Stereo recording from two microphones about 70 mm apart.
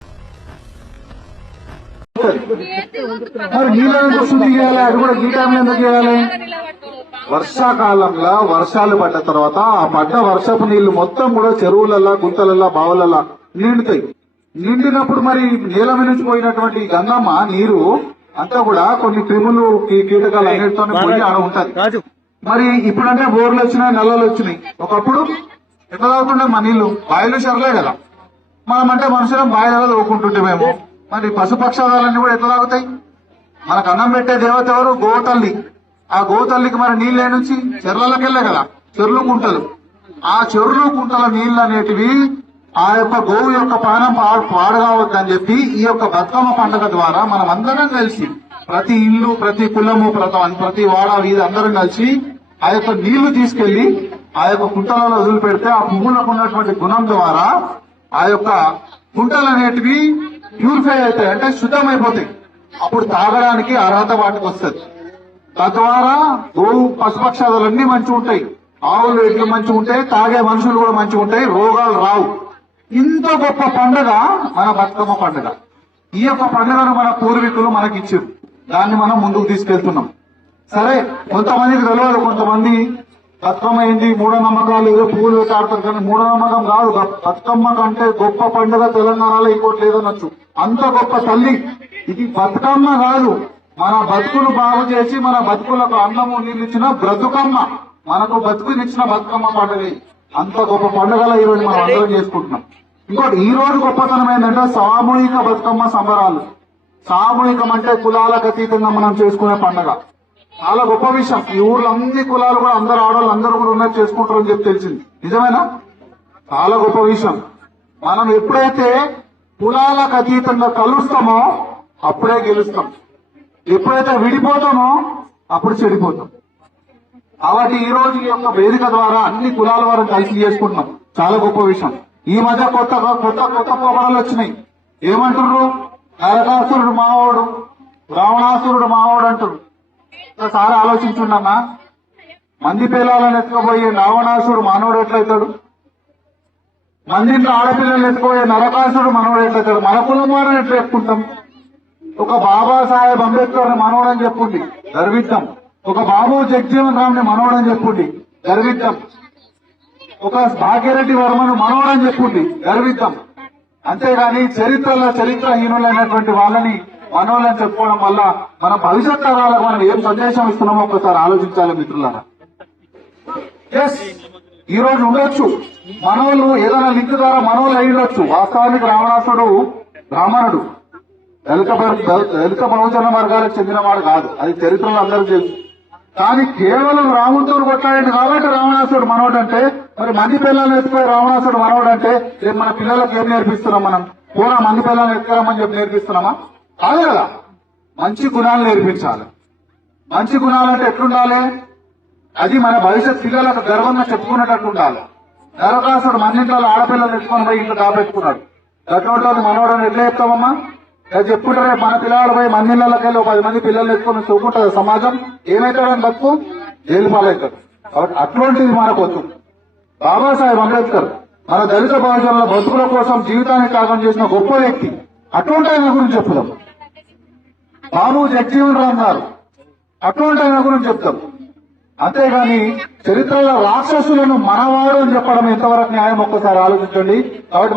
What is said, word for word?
మరి నీళ్ళని వస్తుంది చేయాలి, అది కూడా ఈ టైంలో ఎందుకు చేయాలి? వర్షాకాలంలో వర్షాలు పడ్డ తర్వాత ఆ పడ్డ వర్షపు నీళ్లు మొత్తం కూడా చెరువులల్లా, గుంతలల్లా, బావులల్లా నిండుతాయి. నిండినప్పుడు మరి నేల మీద నుంచి పోయినటువంటి గంగమ్మ నీరు అంతా కూడా కొన్ని క్రిములు, కీటకాలు అన్నిటితో పోయి ఆడ ఉంటది. మరి ఇప్పుడంటే బోర్లు వచ్చినాయి, నల్లలు వచ్చినాయి. ఒకప్పుడు ఎట్లా తాగుతుండే మా నీళ్లు? బాయిలు చెరలే కదా. మనం అంటే మనుషులం బాయిలలో తోకుంటుంటే మేము. మరి పశుపక్షాలన్నీ కూడా ఎట్లా తాగుతాయి? మనకు అన్నం పెట్టే దేవత ఎవరు? గోతల్లి. ఆ గోతల్లికి మరి నీళ్ళే నుంచి చెర్లకెళ్లే కదా, చెరువులు కుంటలు. ఆ చెరువులు కుంటల నీళ్లు అనేటివి ఆ యొక్క గోవు యొక్క పానం పాడగావద్దని చెప్పి ఈ యొక్క బతుకమ్మ పండుగ ద్వారా మనం అందరం కలిసి, ప్రతి ఇల్లు, ప్రతి కులము, ప్రతి వాడ వీధి అందరం కలిసి ఆ యొక్క నీళ్లు తీసుకెళ్లి ఆ యొక్క కుంటలలో వదిలిపెడితే ఆ పువ్వులకు ఉన్నటువంటి గుణం ద్వారా ఆ యొక్క కుంటలు అనేటివి ప్యూరిఫై అవుతాయి, అంటే శుద్ధమైపోతాయి. అప్పుడు తాగడానికి అర్హత వాటికి వస్తుంది. తద్వారా గోవు పశుపక్షాదులన్నీ మంచిగా ఉంటాయి, ఆవులు ఎడ్లు మంచిగా ఉంటాయి, తాగే మనుషులు కూడా మంచిగా ఉంటాయి, రోగాలు రావు. ఇంత గొప్ప పండుగ మన బతుకమ్మ పండుగ. ఈ యొక్క పండుగను మన పూర్వీకులు మనకిచ్చారు, దాన్ని మనం ముందుకు తీసుకెళ్తున్నాం. సరే, కొంతమందికి తెలియదు, కొంతమంది బతుకమ్మ అయింది మూఢనమ్మకాలు, ఏదో పూలు పెట్టాడతారు. కానీ మూఢనమ్మకం కాదు. బతుకమ్మ కంటే గొప్ప పండుగ తెలంగాణలో ఇంకోటి లేదనొచ్చు. అంత గొప్ప తల్లి ఇది. బతుకమ్మ కాదు, మన బతుకులు బాగు చేసి మన బతుకులకు అన్నము నీళ్ళు ఇచ్చిన బ్రతుకమ్మ, మనకు బతుకునిచ్చిన బతుకమ్మ పండుగ. అంత గొప్ప పండుగల ఈ రోజు మనం అందరం చేసుకుంటున్నాం. ఇంకోటి, ఈ రోజు గొప్పతనం ఏంటంటే సామూహిక బతుకమ్మ సంబరాలు. సామూహికం అంటే కులాలకు అతీతంగా మనం చేసుకునే పండుగ. చాలా గొప్ప విషయం. ఈ ఊర్లో అన్ని కులాలు కూడా, అందరు ఆడవాళ్ళు అందరూ కూడా ఉన్నది చేసుకుంటారని చెప్పి తెలిసింది. నిజమేనా? చాలా గొప్ప విషయం. మనం ఎప్పుడైతే కులాలకు అతీతంగా కలుస్తామో అప్పుడే గెలుస్తాం. ఎప్పుడైతే విడిపోతామో అప్పుడు చెడిపోతాం. కాబట్టి ఈ రోజు ఈ యొక్క వేదిక ద్వారా అన్ని కులాల వారిని కలిసి చేసుకుంటున్నాం. చాలా గొప్ప విషయం. ఈ మధ్య కొత్త కొత్త కొత్త పోకడలు వచ్చినాయి. ఏమంటున్నారు? నరకాసురుడు మావోడు, రావణాసురుడు మావోడు అంటారు. ఒకసారి ఆలోచించుండన్నా, మంది పిల్లలను ఎత్తుకుపోయే రావణాసురుడు మానవుడు ఎట్లయితాడు? మందింట్లో ఆడపిల్లలు ఎత్తుకుపోయే నరకాసురుడు మనోడు ఎట్లయితాడు? మన కులం వారని ఎట్లా చెప్పుకుంటాం? ఒక బాబాసాహెబ్ అంబేద్కర్ ని మనోడని చెప్పుండి గర్విద్దాం. ఒక బాబు జగజీవన్ రామ్ ని మనోడని చెప్పుండి గర్విద్దాం. ఒక భాగ్యరెడ్డి వర్మను మనోడని చెప్పుండి గర్విద్దాం. అంతేగాని చరిత్రలో చరిత్రహీనులైనటువంటి వాళ్ళని మనోళ్ళని చెప్పుకోవడం వల్ల మన భవిష్యత్ తరాలకు మనం ఏం సందేశం ఇస్తున్నామో ఒకసారి ఆలోచించాలి మిత్రులారా. ఎస్, ఈ రోజు ఉండొచ్చు మనోళ్ళు ఏదైనా లింక్ ద్వారా మనోళ్ళు అయ్యుండొచ్చు. వాస్తవానికి రావణాసుడు బ్రాహ్మణుడు, దళిత దళిత బహుజన వర్గాలకు చెందినవాడు కాదు. అది చరిత్రలో అందరూ తెలుసు. కానీ కేవలం రాముడితో కొట్లాడండి కాబట్టి రావణాసుడు మనోడు అంటే, మరి మంది పిల్లలు ఎత్తుకుపోయి రావణాసుడు మనోడు అంటే రేపు మన పిల్లలకు ఏం నేర్పిస్తున్నాం? మనం పూరా మంది పిల్లలు ఎత్తుకురామని చెప్పి నేర్పిస్తున్నామా? కాదు కదా. మంచి గుణాలు నేర్పించాలి. మంచి గుణాలంటే ఎట్లుండాలి? అది మన భవిష్యత్ పిల్లలకు గర్వంగా చెప్పుకునేటట్టు ఉండాలి. నరకాసుడు మన్నింట్లో ఆడపిల్లలు ఎత్తుకొని పోయి ఇంట్లో దాపెట్టుకున్నాడు. గట్టినోళ్ళని మనోడని ఎట్లా చెప్తామమ్మా? అది చెప్పుకుంటారే మన పిల్లలు పోయి మన్నిళ్ళకి వెళ్ళి పది మంది పిల్లలు ఎత్తుకొని చూపుకుంటారు. సమాజం ఏమైతాడని బతుకు జైలు పాలవుతాడు. కాబట్టి అట్లాంటిది మనకొద్దు. బాబాసాహెబ్ అంబేద్కర్ మన దళిత బహుజనుల బతుకుల కోసం జీవితాన్ని త్యాగం చేసిన గొప్ప వ్యక్తి. అటువంటి ఆయన గురించి చెప్తాం. బాబు జగజీవన్ రామ్ గారు అటువంటి ఆయన గురించి చెప్తాం. అంతేగాని చరిత్రలో రాక్షసులను మనవాడు అని చెప్పడం ఎంతవరకు న్యాయం ఒక్కసారి ఆలోచించండి. కాబట్టి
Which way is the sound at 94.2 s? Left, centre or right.
Centre.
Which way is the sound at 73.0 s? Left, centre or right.
Centre.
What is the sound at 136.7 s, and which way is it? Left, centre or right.
A man's voice, centre.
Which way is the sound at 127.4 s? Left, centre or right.
Left.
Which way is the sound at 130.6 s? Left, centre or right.
Centre.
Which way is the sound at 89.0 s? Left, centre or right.
Left.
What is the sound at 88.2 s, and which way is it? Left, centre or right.
A man's voice, centre.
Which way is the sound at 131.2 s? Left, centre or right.
Left.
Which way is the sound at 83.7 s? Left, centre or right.
Centre.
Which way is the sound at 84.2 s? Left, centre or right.
Left.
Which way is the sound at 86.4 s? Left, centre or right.
Left.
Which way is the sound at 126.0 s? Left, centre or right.
Centre.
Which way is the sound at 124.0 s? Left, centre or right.
Left.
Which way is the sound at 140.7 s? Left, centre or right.
Centre.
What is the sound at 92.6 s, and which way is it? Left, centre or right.
A man's voice, left.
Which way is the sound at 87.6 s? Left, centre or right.
Centre.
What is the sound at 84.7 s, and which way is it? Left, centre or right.
A man's voice, centre.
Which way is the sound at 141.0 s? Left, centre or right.
Left.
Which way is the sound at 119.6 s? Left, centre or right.
Left.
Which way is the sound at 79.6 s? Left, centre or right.
Left.